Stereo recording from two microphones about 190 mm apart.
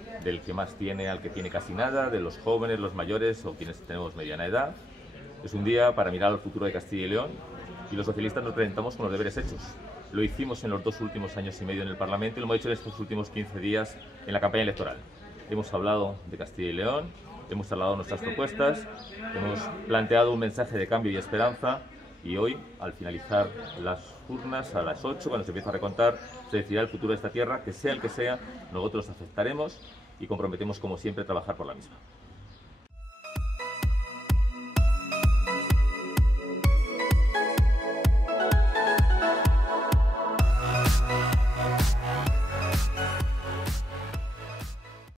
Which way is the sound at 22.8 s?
Centre (ahead or behind).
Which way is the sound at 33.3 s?
Centre (ahead or behind).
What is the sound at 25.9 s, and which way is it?
A man's voice, centre (ahead or behind).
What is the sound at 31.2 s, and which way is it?
A man's voice, centre (ahead or behind).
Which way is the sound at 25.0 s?
25° right (ahead or behind).